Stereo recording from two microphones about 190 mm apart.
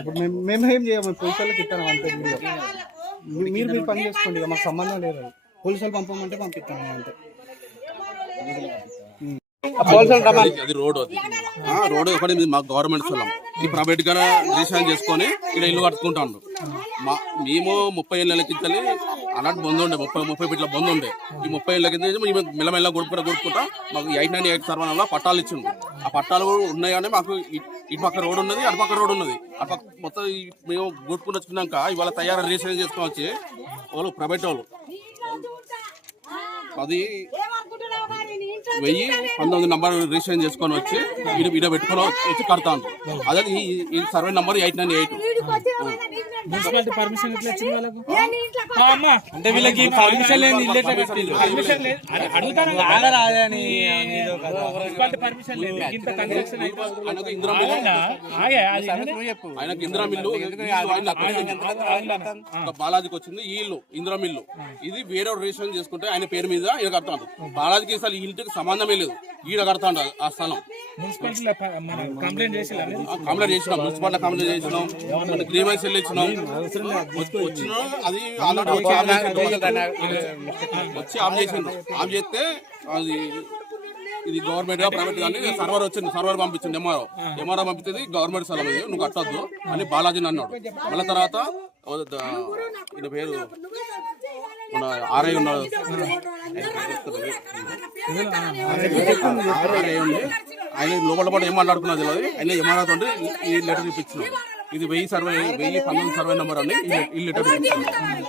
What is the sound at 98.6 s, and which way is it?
Speech, 65° left (ahead or behind).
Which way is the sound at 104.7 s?
Centre (ahead or behind).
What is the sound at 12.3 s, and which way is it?
Speech, 10° right (ahead or behind).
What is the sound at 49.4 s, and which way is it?
Speech, 25° right (ahead or behind).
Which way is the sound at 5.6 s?
60° left (ahead or behind).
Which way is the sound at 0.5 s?
25° left (ahead or behind).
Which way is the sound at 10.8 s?
Centre (ahead or behind).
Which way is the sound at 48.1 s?
15° right (ahead or behind).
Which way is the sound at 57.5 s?
55° right (ahead or behind).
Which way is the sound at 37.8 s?
25° left (ahead or behind).